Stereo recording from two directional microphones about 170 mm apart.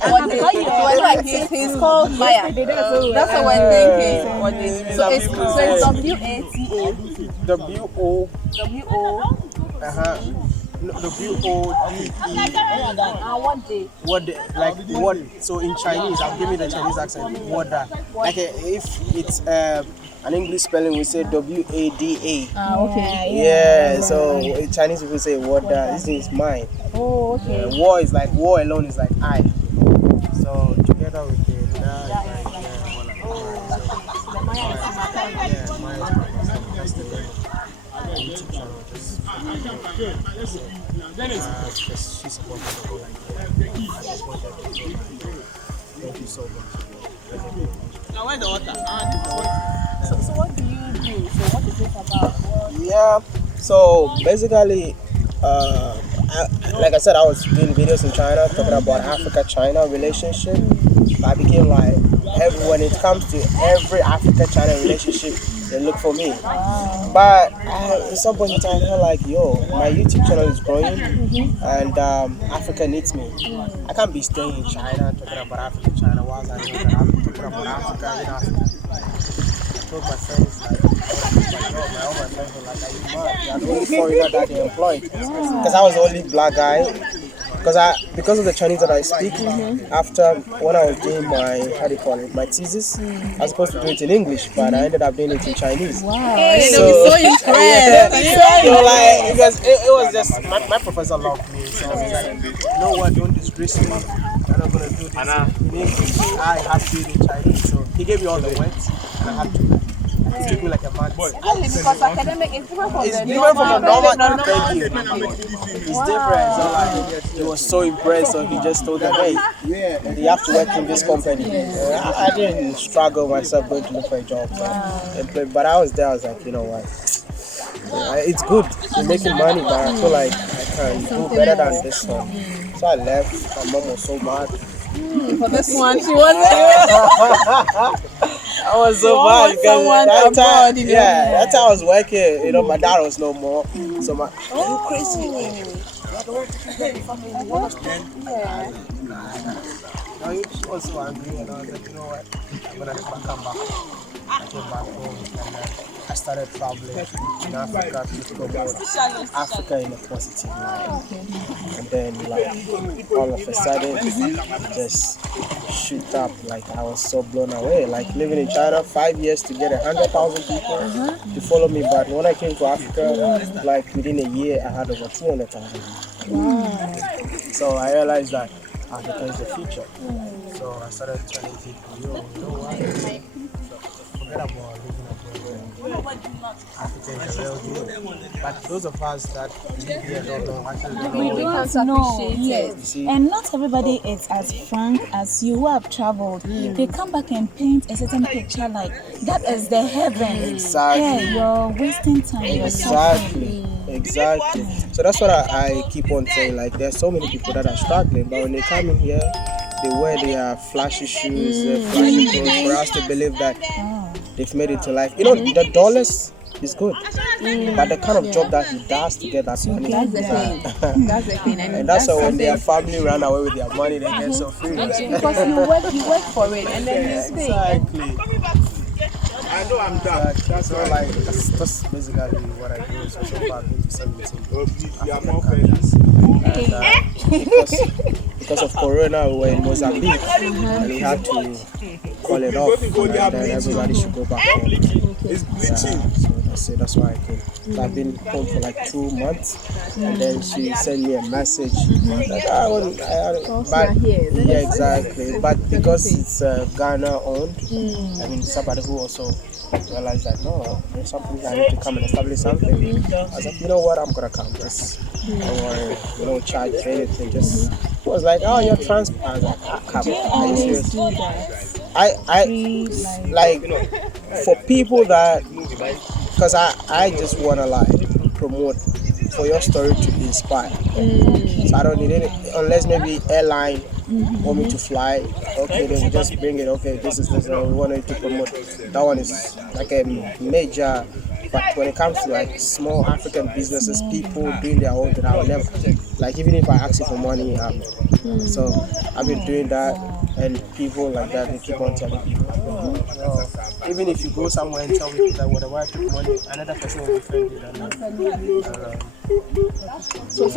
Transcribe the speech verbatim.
He's called Maya. That's what we're thinking. What is so it's so it's W A T A. W O. W O. Uh huh. W O D E. Ah, what day? What day? Like what? So in Chinese, I'll give me the Chinese accent. What that? Like if it's uh, an English spelling, we say W A D A. Ah, okay. Yeah. yeah. So in Chinese, people say what that. This is mine. Oh, okay. Uh, war is like war alone is like I. So together with the that yeah, is like yeah, more like oh, that's so, the Maya is my time. Yeah, Maya is my time. That's the way. YouTube channel just uh, just she supported me like she supported me. Thank you so much. Now where's the water? So, so what do you do? So what is it about? Yeah. So basically, uh, I, like I said, I was doing videos in China talking about Africa-China relationship. I became like every, when it comes to every Africa-China relationship, they look for me. But uh, at some point in time, I felt like, yo, my YouTube channel is growing, and um, Africa needs me. I can't be staying in China talking about Africa-China whilst I know that I'm talking about Africa in Africa. I told my friends, like, like yo, my, all my friends were like, are you mad? You're the only foreigner that they employed. Because I was the only black guy. Because I, because of the Chinese that I speak, mm-hmm. after when I was doing my, how do you call it, my thesis, mm. I was supposed to do it in English, but I ended up doing it in Chinese. Wow, hey, so, so impressed. Yeah, so like, because it, it was just, my, my professor loved me, so I was like, you know what, don't disgrace me, I'm not going to do this in English, I had to do it in Chinese, so he gave me all the words, and I had to. It took me like a month. Because academic is different from it's the different from normal. normal. Thank you. It's wow. different. So like, he was so impressed. So he just told them, "Hey, you have to work in this company." Uh, I, I didn't struggle myself going to look for a job. So. Wow. But I was there. I was like, you know what? Uh, it's good. You're making money, but I feel like I can do better than this one. So I left. My mom was so mad. Mm, for this one, she wasn't. I was so bad because that time, yeah, that time I was working, you know, my dad was no more. So my, are you crazy? I don't want to keep the family. You understand? Yeah. No, she was so angry, and I was like, you know what? I'm gonna come back. I came back home, and then I started traveling in Africa to promote Africa in a positive light. And then, like, all of a sudden, just shoot up. Like, Like, I was so blown away. Like, living in China, five years to get a hundred thousand people uh-huh. to follow me. But when I came to Africa, like within a year, I had over two hundred thousand people. Wow. So I realized that Africa is the future. Mm. So I started telling people, yo, you know what? So forget about living abroad. Africa is a real deal. But those of us that live here don't know actually don't we know. don't know. Yes. And not everybody is as frank as you who have traveled. Mm. They come back and paint a certain picture like that is the heaven. Exactly. Yeah, you're wasting time. Exactly. You're Exactly. So that's what I, I keep on saying. Like, there's so many people that are struggling, but when they come in here, they wear their flashy shoes, mm. their flashy clothes for us to believe that they've made it to life. You know, the dollars is good, mm. but the kind of yeah. job that he does to get that money. That's the thing. That's the thing. And, and that's, that's why when their family run away with their money, they get so furious. Because you work, you work for it, and then yeah, you stay. Exactly. I know I'm done. Exactly. That's all. Like that's, that's basically what I do. So so far, twenty seventeen. And, uh, because, because of Corona, we were in Mozambique, and we had to call it off, and then everybody should go back home. It's bleaching. Uh, so that's it. That's why I came. So I've been home for like two months, and then she sent me a message. Like, I wouldn't, I, but, yeah, exactly. But because it's uh, Ghana owned, I mean somebody who also realized that no, there's something I need to come and establish something. I was like, you know what, I'm gonna come. Just don't worry, you don't charge for anything. Just I was like, oh, you're transplant. I was like, ah, come on, are you serious? I, I, like, for people that, because I, I just want to, like, promote for your story to be inspired. Mm. So I don't need any, unless maybe airline mm-hmm. want me to fly, okay, then just bring it, okay, this is this, uh, we want to promote. That one is like a major, but when it comes to, like, small African businesses, people doing their own thing, I will never, like, even if I ask you for money, um, mm. so I've been doing that. And people like that, they keep on telling people. Oh, even if you go somewhere and tell people that whatever I took money, another person will defend you. Um, so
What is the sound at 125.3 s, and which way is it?
Speech, 5° left (ahead or behind).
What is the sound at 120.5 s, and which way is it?
Speech, 30° left (ahead or behind).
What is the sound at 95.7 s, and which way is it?
Speech, 55° left (ahead or behind).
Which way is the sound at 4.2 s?
Centre (ahead or behind).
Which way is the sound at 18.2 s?
5° left (ahead or behind).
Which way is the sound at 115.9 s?
5° left (ahead or behind).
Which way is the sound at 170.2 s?
35° left (ahead or behind).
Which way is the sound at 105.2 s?
50° left (ahead or behind).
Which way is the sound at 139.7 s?
30° left (ahead or behind).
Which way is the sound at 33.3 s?
40° left (ahead or behind).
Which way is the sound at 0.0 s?
5° right (ahead or behind).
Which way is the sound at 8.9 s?
35° left (ahead or behind).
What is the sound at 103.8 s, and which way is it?
Speech, 55° left (ahead or behind).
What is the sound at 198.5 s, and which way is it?
Speech, 5° right (ahead or behind).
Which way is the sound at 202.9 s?
15° left (ahead or behind).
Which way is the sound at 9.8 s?
Centre (ahead or behind).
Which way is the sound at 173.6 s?
5° left (ahead or behind).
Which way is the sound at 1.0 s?
15° left (ahead or behind).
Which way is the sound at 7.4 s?
Centre (ahead or behind).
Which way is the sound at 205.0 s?
5° left (ahead or behind).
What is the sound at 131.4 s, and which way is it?
Speech, 5° left (ahead or behind).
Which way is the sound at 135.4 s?
35° left (ahead or behind).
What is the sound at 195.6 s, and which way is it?
A woman's voice, 25° right (ahead or behind).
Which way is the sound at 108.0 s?
Centre (ahead or behind).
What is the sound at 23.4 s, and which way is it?
Speech, 5° left (ahead or behind).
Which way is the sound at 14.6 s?
Centre (ahead or behind).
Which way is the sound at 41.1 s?
40° left (ahead or behind).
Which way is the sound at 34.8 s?
40° left (ahead or behind).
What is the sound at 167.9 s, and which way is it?
Speech, centre (ahead or behind).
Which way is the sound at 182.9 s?
70° right (ahead or behind).